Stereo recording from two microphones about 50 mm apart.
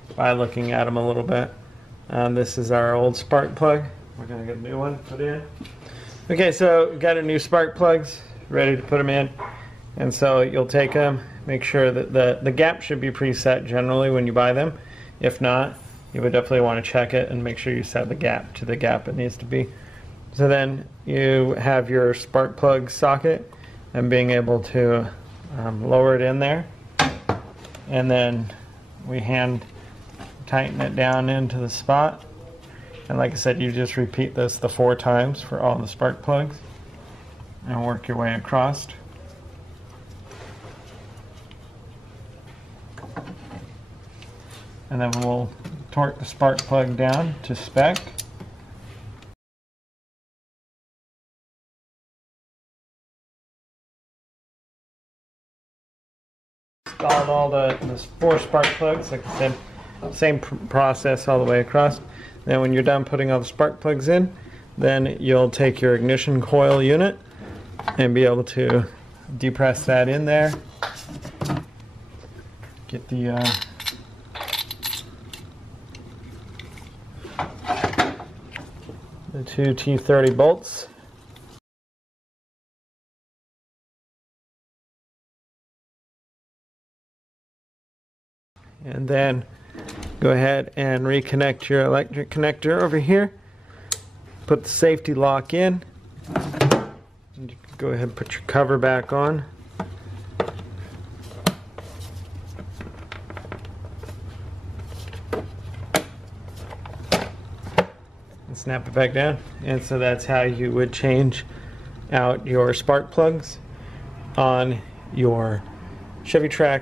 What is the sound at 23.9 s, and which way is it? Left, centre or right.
Speech, centre.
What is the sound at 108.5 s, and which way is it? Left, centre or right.
Speech, centre.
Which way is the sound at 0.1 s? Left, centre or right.
Centre.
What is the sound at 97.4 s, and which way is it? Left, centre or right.
Speech, centre.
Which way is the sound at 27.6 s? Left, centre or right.
Centre.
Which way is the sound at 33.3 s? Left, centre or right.
Right.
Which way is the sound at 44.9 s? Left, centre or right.
Centre.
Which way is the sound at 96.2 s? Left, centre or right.
Centre.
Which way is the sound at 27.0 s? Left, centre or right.
Centre.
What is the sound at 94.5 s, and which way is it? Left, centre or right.
Speech, right.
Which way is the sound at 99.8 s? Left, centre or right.
Centre.